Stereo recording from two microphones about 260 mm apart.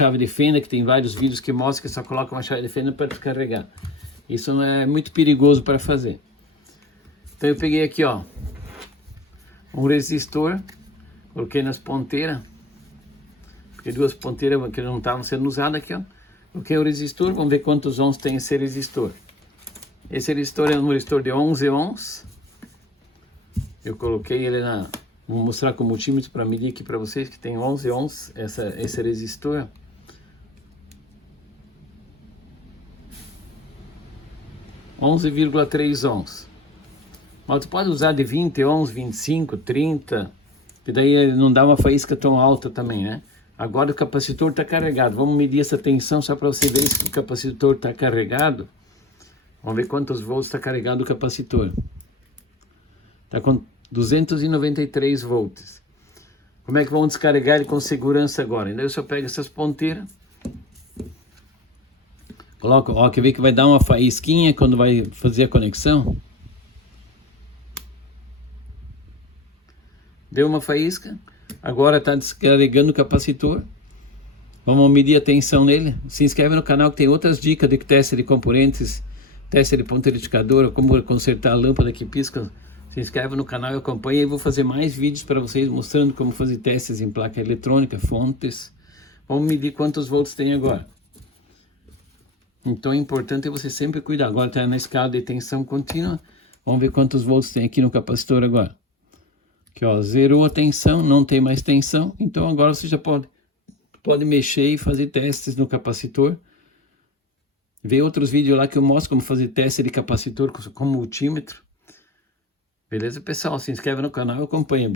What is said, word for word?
chave de fenda, que tem vários vídeos que mostram que só coloca uma chave de fenda para descarregar. Isso não é muito perigoso para fazer. Então eu peguei aqui, ó, um resistor, coloquei nas ponteiras, porque duas ponteiras que não estavam sendo usadas aqui, ó. Coloquei o resistor, vamos ver quantos ohms tem esse resistor. Esse resistor é um resistor de onze ohms. Eu coloquei ele na... Vou mostrar com o multímetro para medir aqui para vocês que tem onze ohms essa, esse resistor. onze vírgula três ohms. Mas tu pode usar de vinte ohms, vinte e cinco, trinta, que daí ele não dá uma faísca tão alta também, né? Agora o capacitor está carregado. Vamos medir essa tensão só para você ver se o capacitor está carregado. Vamos ver quantos volts está carregado o capacitor. Está com duzentos e noventa e três volts. Como é que vamos descarregar ele com segurança agora? Então eu só pego essas ponteiras. Coloco, ó, quer ver que vai dar uma faísquinha quando vai fazer a conexão? Deu uma faísca. Agora está descarregando o capacitor. Vamos medir a tensão nele. Se inscreve no canal que tem outras dicas de teste de componentes, teste de ponto identificador, como consertar a lâmpada que pisca. Se inscreve no canal e acompanha. E vou fazer mais vídeos para vocês mostrando como fazer testes em placa eletrônica, fontes. Vamos medir quantos volts tem agora. Então é importante você sempre cuidar. Agora está na escala de tensão contínua. Vamos ver quantos volts tem aqui no capacitor agora. Aqui, ó, zerou a tensão, não tem mais tensão. Então agora você já pode, pode mexer e fazer testes no capacitor. Vê outros vídeos lá que eu mostro como fazer teste de capacitor com, com multímetro. Beleza, pessoal? Se inscreve no canal e acompanha.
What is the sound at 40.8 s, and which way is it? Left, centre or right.
Speech, centre.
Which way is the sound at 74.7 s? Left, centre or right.
Left.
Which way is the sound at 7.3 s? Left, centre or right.
Centre.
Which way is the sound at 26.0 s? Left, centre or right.
Left.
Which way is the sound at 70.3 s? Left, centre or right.
Centre.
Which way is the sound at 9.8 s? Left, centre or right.
Centre.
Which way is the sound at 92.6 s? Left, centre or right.
Centre.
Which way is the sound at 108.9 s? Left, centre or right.
Left.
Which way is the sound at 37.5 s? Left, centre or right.
Centre.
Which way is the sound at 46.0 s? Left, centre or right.
Left.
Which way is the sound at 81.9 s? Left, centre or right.
Centre.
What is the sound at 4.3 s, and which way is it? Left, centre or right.
Speech, left.